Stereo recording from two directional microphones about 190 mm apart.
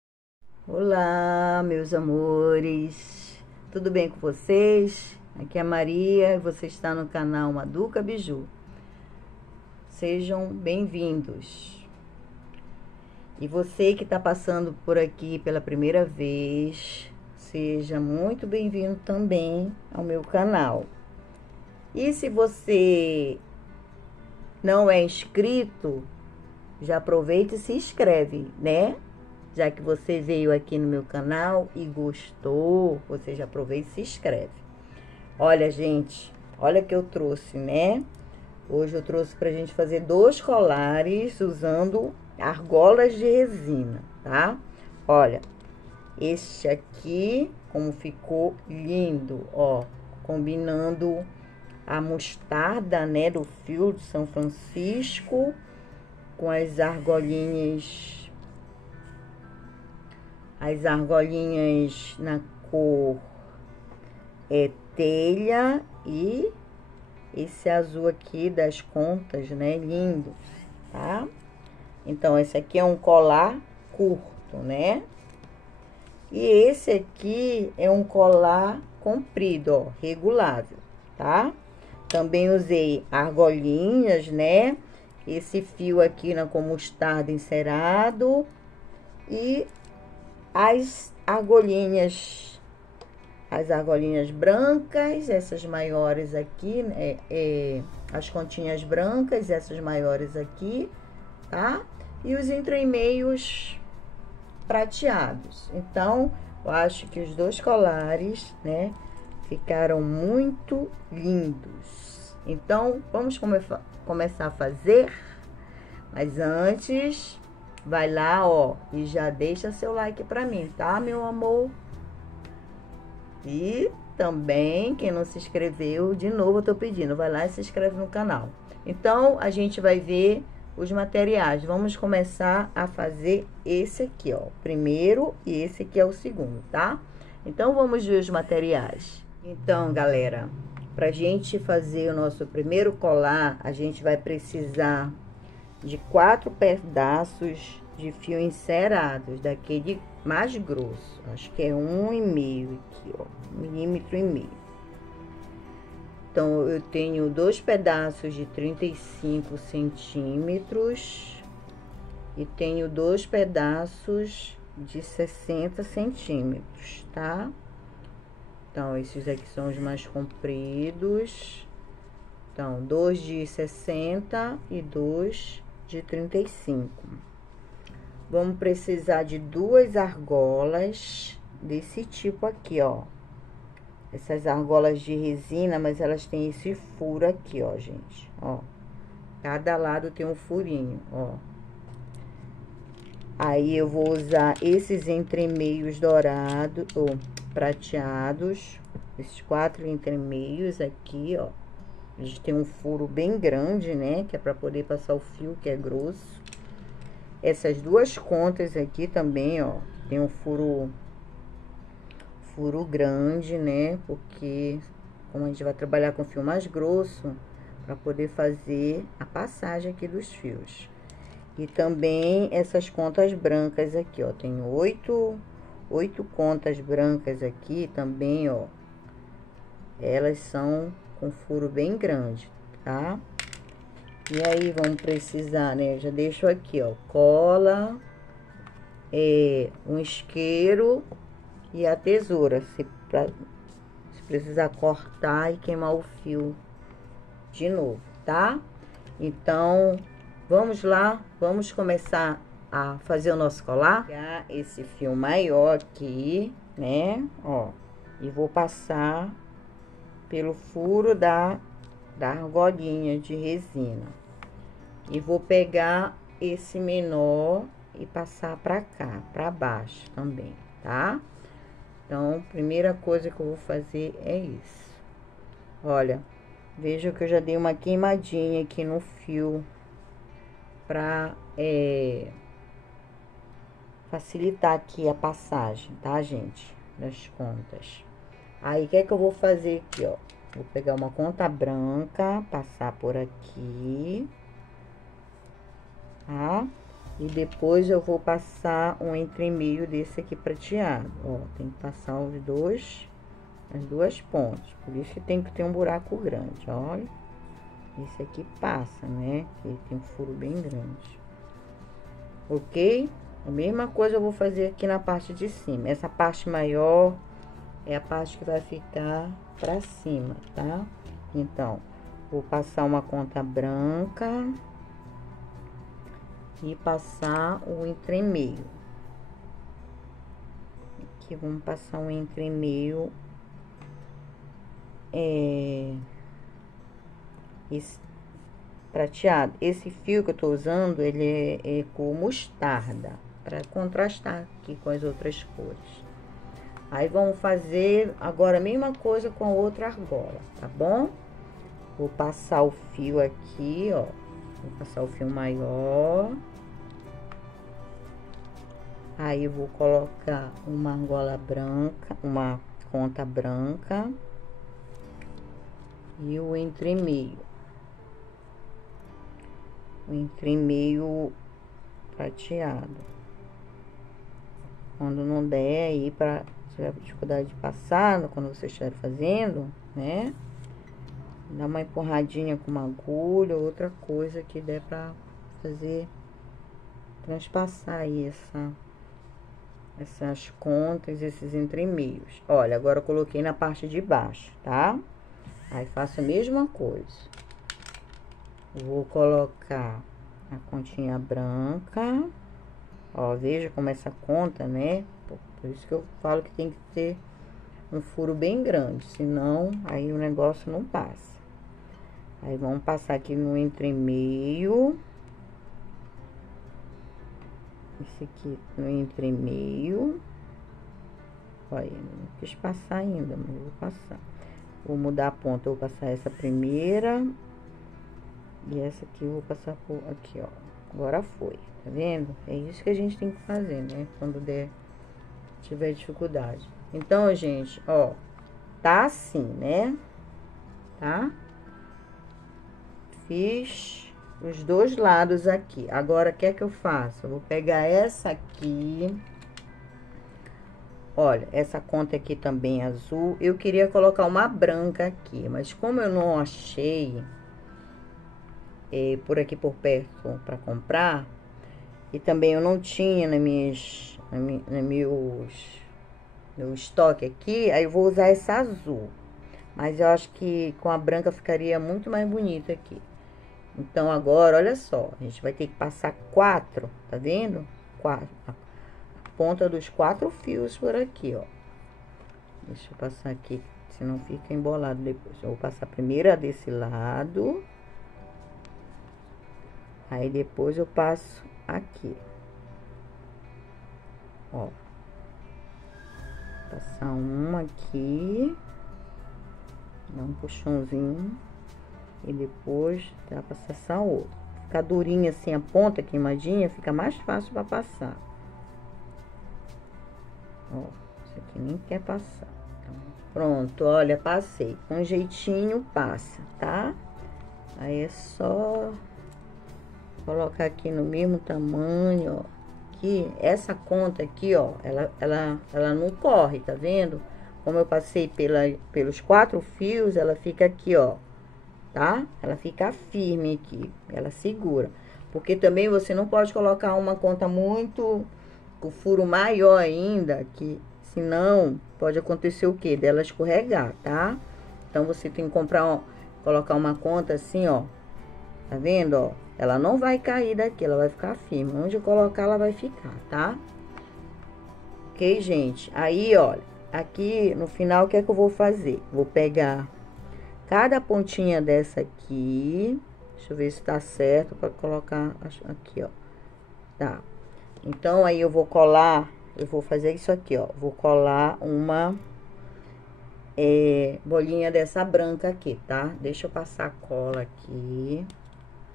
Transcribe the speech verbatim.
Olá, meus amores, tudo bem com vocês? Aqui é a Maria e você está no canal Maduca Biju. Sejam bem-vindos. E você que está passando por aqui pela primeira vez, seja muito bem-vindo também ao meu canal. E se você não é inscrito, já aproveita e se inscreve, né? Já que você veio aqui no meu canal e gostou, você já aproveita e se inscreve. Olha, gente, olha que eu trouxe, né? Hoje eu trouxe pra gente fazer dois colares usando argolas de resina, tá? Olha, este aqui, como ficou lindo, ó, combinando a mostarda, né, do fio de São Francisco com as argolinhas As argolinhas na cor é telha e esse azul aqui das contas, né? Lindo, tá? Então, esse aqui é um colar curto, né? E esse aqui é um colar comprido, ó, regulável, tá? Também usei argolinhas, né? Esse fio aqui na com mostarda encerado e as argolinhas, as argolinhas brancas, essas maiores aqui, é, é, as continhas brancas, essas maiores aqui, tá? E os entremeios prateados. Então, eu acho que os dois colares, né, ficaram muito lindos. Então, vamos come começar a fazer, mas antes... Vai lá, ó, e já deixa seu like pra mim, tá, meu amor? E também, quem não se inscreveu, de novo eu tô pedindo, vai lá e se inscreve no canal. Então, a gente vai ver os materiais. Vamos começar a fazer esse aqui, ó, primeiro, e esse aqui é o segundo, tá? Então, vamos ver os materiais. Então, galera, pra gente fazer o nosso primeiro colar, a gente vai precisar de quatro pedaços de fio encerados, daquele mais grosso, acho que é um e meio aqui, ó, um milímetro e meio. Então, eu tenho dois pedaços de trinta e cinco centímetros e tenho dois pedaços de sessenta centímetros, tá? Então, esses aqui são os mais compridos. Então, dois de sessenta e dois de trinta e cinco. Vamos precisar de duas argolas desse tipo aqui, ó. Essas argolas de resina, mas elas têm esse furo aqui, ó, gente, ó. Cada lado tem um furinho, ó. Aí, eu vou usar esses entremeios dourados, ou prateados, esses quatro entremeios aqui, ó. A gente tem um furo bem grande, né? Que é pra poder passar o fio, que é grosso. Essas duas contas aqui também, ó. Tem um furo... Furo grande, né? Porque como a gente vai trabalhar com fio mais grosso, pra poder fazer a passagem aqui dos fios. E também essas contas brancas aqui, ó. Tem oito... Oito contas brancas aqui também, ó. Elas são... com furo bem grande, tá? E aí, vamos precisar, né? Eu já deixo aqui, ó, cola, é, um isqueiro e a tesoura, se, pra, se precisar cortar e queimar o fio de novo, tá? Então, vamos lá, vamos começar a fazer o nosso colar. Pegar esse fio maior aqui, né? Ó, e vou passar pelo furo da, da argolinha de resina. E vou pegar esse menor e passar pra cá, pra baixo também, tá? Então, primeira coisa que eu vou fazer é isso. Olha, veja que eu já dei uma queimadinha aqui no fio pra é, facilitar aqui a passagem, tá, gente? Das contas. Aí, o que é que eu vou fazer aqui, ó? Vou pegar uma conta branca, passar por aqui. Ó. E depois eu vou passar um entremeio desse aqui prateado, ó. Tem que passar os dois, as duas pontas. Por isso que tem que ter um buraco grande, olha. Esse aqui passa, né? Ele tem um furo bem grande. Ok? A mesma coisa eu vou fazer aqui na parte de cima. Essa parte maior é a parte que vai ficar pra cima, tá? Então, vou passar uma conta branca e passar o entremeio. Aqui vamos passar um entremeio. É, esse prateado. Esse fio que eu tô usando, ele é, é cor mostarda, para contrastar aqui com as outras cores. Aí vamos fazer agora a mesma coisa com a outra argola, tá bom? Vou passar o fio aqui, ó. Vou passar o fio maior. Aí eu vou colocar uma argola branca, uma conta branca. E o entremeio. O entremeio prateado. Quando não der aí, para tiver dificuldade de passar, quando você estiver fazendo, né? Dá uma empurradinha com uma agulha, outra coisa que der pra fazer, transpassar aí essa, essas contas, esses entremeios. Olha, agora eu coloquei na parte de baixo, tá? Aí faço a mesma coisa. Vou colocar a continha branca. Ó, veja como essa conta, né? Por isso que eu falo que tem que ter um furo bem grande, senão aí o negócio não passa. Aí vamos passar aqui no entremeio. Esse aqui no entremeio. Olha, não quis passar ainda, mas vou passar. Vou mudar a ponta, vou passar essa primeira. E essa aqui eu vou passar por aqui, ó. Agora foi, tá vendo? É isso que a gente tem que fazer, né? Quando der, tiver dificuldade. Então, gente, ó, tá assim, né? Tá? Fiz os dois lados aqui. Agora, o que é que eu faço? Eu vou pegar essa aqui. Olha, essa conta aqui também azul. Eu queria colocar uma branca aqui, mas como eu não achei é, por aqui por perto para comprar, e também eu não tinha nas minhas, na minha, na meus, meu estoque aqui, aí eu vou usar essa azul. Mas eu acho que com a branca ficaria muito mais bonita aqui. Então, agora, olha só, a gente vai ter que passar quatro, tá vendo? Quatro, a ponta dos quatro fios por aqui, ó. Deixa eu passar aqui, senão fica embolado depois. Eu vou passar primeiro a desse lado. Aí, depois eu passo aqui. Ó. Passar uma aqui. Dá um puxãozinho. E depois dá pra passar essa outra. Ficar durinha assim a ponta, queimadinha, fica mais fácil pra passar. Ó, isso aqui nem quer passar. Então, pronto, olha, passei. Com um jeitinho passa, tá? Aí é só colocar aqui no mesmo tamanho, ó. Aqui, essa conta aqui, ó, ela, ela, ela não corre, tá vendo? Como eu passei pela, pelos quatro fios, ela fica aqui, ó. Tá? Ela fica firme aqui, ela segura. Porque também você não pode colocar uma conta muito, com furo maior ainda, que senão pode acontecer o quê? Dela escorregar, tá? Então, você tem que comprar, ó, colocar uma conta assim, ó. Tá vendo, ó? Ela não vai cair daqui, ela vai ficar firme. Onde eu colocar, ela vai ficar, tá? Ok, gente? Aí, olha, aqui no final, o que é que eu vou fazer? Vou pegar cada pontinha dessa aqui, deixa eu ver se tá certo para colocar aqui, ó. Tá. Então, aí eu vou colar, eu vou fazer isso aqui, ó. Vou colar uma é, bolinha dessa branca aqui, tá? Deixa eu passar a cola aqui.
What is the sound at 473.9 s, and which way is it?
Speech, centre (ahead or behind).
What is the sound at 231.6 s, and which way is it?
Speech, 5° left (ahead or behind).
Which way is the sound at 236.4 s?
Centre (ahead or behind).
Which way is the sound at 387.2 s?
20° left (ahead or behind).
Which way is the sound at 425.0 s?
5° left (ahead or behind).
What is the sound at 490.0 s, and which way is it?
Speech, 5° left (ahead or behind).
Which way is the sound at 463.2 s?
5° left (ahead or behind).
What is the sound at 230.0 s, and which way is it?
Speech, 5° left (ahead or behind).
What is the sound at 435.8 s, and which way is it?
Speech, 5° left (ahead or behind).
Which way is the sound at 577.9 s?
5° left (ahead or behind).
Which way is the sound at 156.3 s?
Centre (ahead or behind).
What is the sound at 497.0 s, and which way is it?
Speech, 10° left (ahead or behind).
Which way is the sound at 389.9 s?
Centre (ahead or behind).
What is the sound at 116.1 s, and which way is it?
A woman's voice, 5° right (ahead or behind).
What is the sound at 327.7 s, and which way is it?
Speech, centre (ahead or behind).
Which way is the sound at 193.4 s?
Centre (ahead or behind).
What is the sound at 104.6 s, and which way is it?
Speech, 15° right (ahead or behind).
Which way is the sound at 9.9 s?
5° right (ahead or behind).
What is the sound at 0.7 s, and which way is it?
Mantra, centre (ahead or behind).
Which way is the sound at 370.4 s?
5° left (ahead or behind).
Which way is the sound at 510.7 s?
Centre (ahead or behind).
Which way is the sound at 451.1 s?
5° left (ahead or behind).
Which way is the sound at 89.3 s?
20° right (ahead or behind).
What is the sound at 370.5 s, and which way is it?
Speech, 5° left (ahead or behind).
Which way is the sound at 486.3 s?
5° left (ahead or behind).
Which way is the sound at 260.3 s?
5° left (ahead or behind).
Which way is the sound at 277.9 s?
5° left (ahead or behind).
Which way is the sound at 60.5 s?
5° right (ahead or behind).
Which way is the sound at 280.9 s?
5° right (ahead or behind).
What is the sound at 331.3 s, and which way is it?
Speech, 5° left (ahead or behind).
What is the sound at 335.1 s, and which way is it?
Speech, 5° left (ahead or behind).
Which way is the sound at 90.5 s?
Centre (ahead or behind).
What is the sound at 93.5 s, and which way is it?
Speech, centre (ahead or behind).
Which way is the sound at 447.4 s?
5° left (ahead or behind).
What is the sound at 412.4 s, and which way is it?
Speech, 5° left (ahead or behind).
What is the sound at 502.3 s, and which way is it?
Speech, 5° left (ahead or behind).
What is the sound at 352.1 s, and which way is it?
Speech, 10° left (ahead or behind).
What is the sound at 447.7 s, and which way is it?
A woman's voice, 20° left (ahead or behind).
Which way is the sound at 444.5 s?
5° right (ahead or behind).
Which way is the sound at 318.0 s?
20° left (ahead or behind).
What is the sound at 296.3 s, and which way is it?
Speech, centre (ahead or behind).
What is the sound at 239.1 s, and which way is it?
Speech, 10° left (ahead or behind).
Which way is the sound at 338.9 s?
5° left (ahead or behind).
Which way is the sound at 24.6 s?
5° right (ahead or behind).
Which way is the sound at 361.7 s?
15° left (ahead or behind).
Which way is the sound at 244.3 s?
5° right (ahead or behind).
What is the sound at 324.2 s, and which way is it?
Music, centre (ahead or behind).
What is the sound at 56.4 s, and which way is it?
A woman's voice, centre (ahead or behind).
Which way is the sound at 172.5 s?
Centre (ahead or behind).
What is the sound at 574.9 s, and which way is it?
Speech, 15° left (ahead or behind).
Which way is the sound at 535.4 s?
Centre (ahead or behind).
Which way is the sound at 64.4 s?
5° left (ahead or behind).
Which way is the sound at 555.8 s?
Centre (ahead or behind).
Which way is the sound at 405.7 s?
20° left (ahead or behind).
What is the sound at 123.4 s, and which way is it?
A woman's voice, centre (ahead or behind).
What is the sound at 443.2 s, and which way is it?
Speech, 5° left (ahead or behind).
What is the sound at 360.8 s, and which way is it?
Speech, 25° left (ahead or behind).